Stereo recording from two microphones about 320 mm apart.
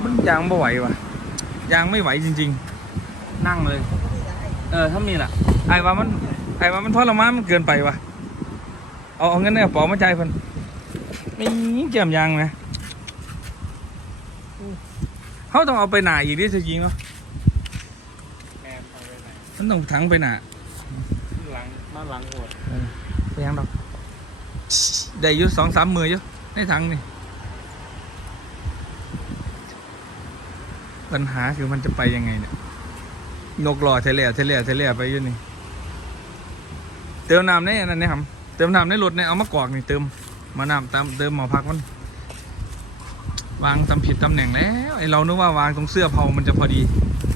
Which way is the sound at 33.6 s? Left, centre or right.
Centre.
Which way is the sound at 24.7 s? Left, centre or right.
Centre.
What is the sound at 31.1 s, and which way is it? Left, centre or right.
Speech, centre.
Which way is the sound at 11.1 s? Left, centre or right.
Centre.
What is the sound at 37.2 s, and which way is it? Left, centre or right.
Speech, centre.